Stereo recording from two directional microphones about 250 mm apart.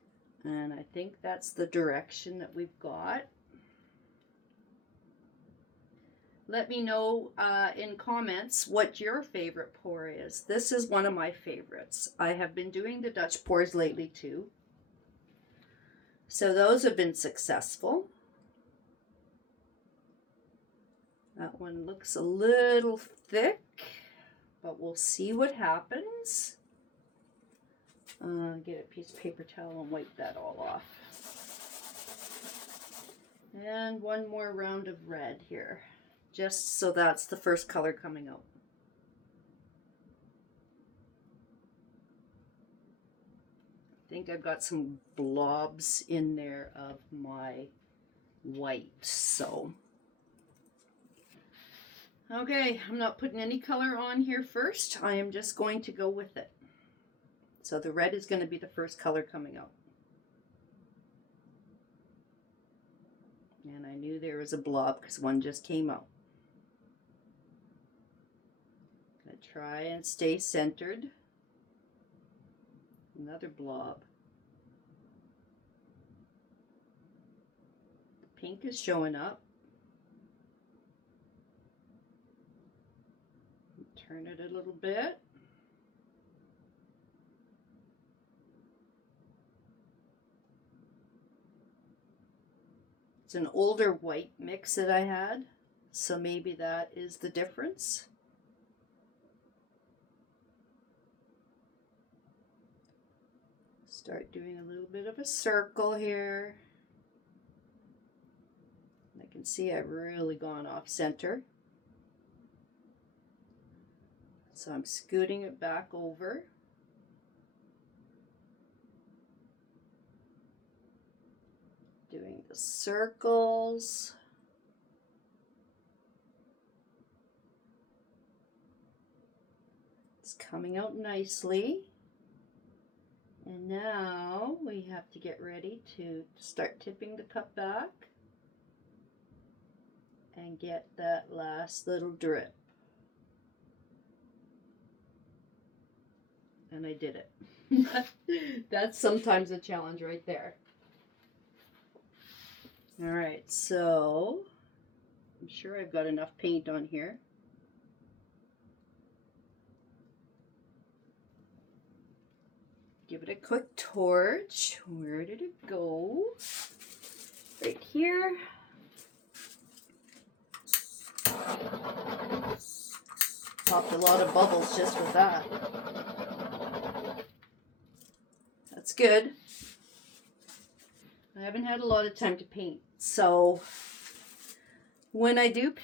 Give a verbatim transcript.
And I think that's the direction that we've got. Let me know uh, in comments what your favorite pour is. This is one of my favorites. I have been doing the Dutch pours lately too. So those have been successful. That one looks a little thick, but we'll see what happens. Uh, get a piece of paper towel and wipe that all off. And one more round of red here. Just so that's the first color coming out. I think I've got some blobs in there of my white, so. Okay, I'm not putting any color on here first. I am just going to go with it. So the red is going to be the first color coming out. And I knew there was a blob because one just came out. Gonna try and stay centered. Another blob. The pink is showing up. Turn it a little bit. It's an older white mix that I had, so maybe that is the difference. Start doing a little bit of a circle here. I can see I've really gone off center. So I'm scooting it back over. Doing the circles. It's coming out nicely. And now we have to get ready to start tipping the cup back and get that last little drip. And I did it. That's sometimes a challenge right there. All right, so I'm sure I've got enough paint on here. Give it a quick torch. Where did it go? Right here. Popped a lot of bubbles just with that. That's good. I haven't had a lot of time to paint, so when I do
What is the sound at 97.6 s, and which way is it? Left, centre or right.
Speech, left.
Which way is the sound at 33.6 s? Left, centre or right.
Left.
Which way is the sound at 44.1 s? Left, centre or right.
Left.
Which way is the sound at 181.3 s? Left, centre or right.
Left.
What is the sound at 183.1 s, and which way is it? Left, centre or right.
Speech, left.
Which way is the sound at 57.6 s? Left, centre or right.
Left.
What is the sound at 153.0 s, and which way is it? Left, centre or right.
Speech, left.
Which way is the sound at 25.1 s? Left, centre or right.
Left.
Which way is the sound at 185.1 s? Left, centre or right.
Left.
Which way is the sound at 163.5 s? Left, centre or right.
Left.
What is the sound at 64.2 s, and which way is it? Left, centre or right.
Speech, left.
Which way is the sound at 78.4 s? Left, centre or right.
Left.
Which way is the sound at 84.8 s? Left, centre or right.
Left.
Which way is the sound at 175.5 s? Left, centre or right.
Centre.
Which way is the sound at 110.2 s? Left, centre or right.
Left.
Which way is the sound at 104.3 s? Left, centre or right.
Left.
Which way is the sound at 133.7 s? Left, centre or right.
Left.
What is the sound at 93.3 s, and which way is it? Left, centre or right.
Speech, left.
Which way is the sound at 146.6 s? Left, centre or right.
Left.